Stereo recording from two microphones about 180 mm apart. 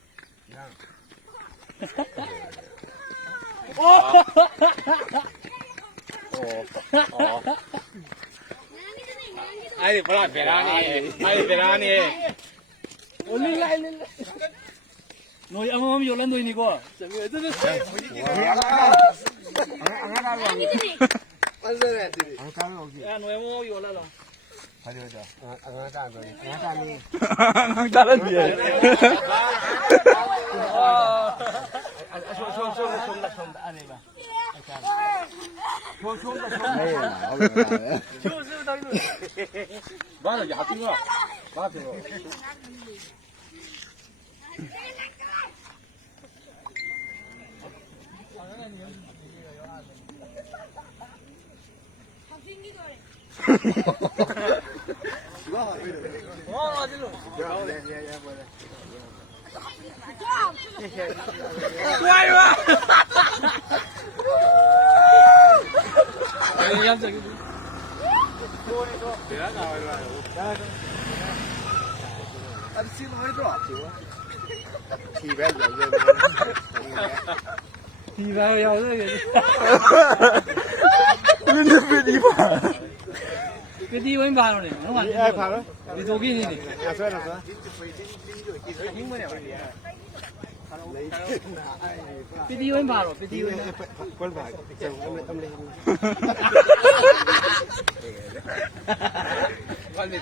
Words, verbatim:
โอ้โอ้ไอ้ดิพลาดไปแล้วนี่ไอ้ดิไปแล้วนี่โอ้นี่ไงนี่หน่วยเอามาอยู่แล้วหน่วยนี่ก็จะมีจะมี怪吧？你要这个？说一说，别搞了，俺心里没多少钱，七百两个，七百要这个，你这别地方。cái đi với bà rồi này, nó hoàn ai phá đó, đi đâu kia này, à xưa là xưa, cái đi với bà rồi, cái đi với con bà, chồng âm lên âm lên, con bị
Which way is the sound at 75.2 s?
85° left.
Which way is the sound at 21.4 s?
70° left (ahead or behind).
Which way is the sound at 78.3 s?
55° right (ahead or behind).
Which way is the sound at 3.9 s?
40° left (ahead or behind).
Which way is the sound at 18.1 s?
70° left (ahead or behind).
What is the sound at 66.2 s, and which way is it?
Snicker, 25° left (ahead or behind).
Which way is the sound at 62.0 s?
60° right (ahead or behind).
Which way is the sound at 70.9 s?
50° left (ahead or behind).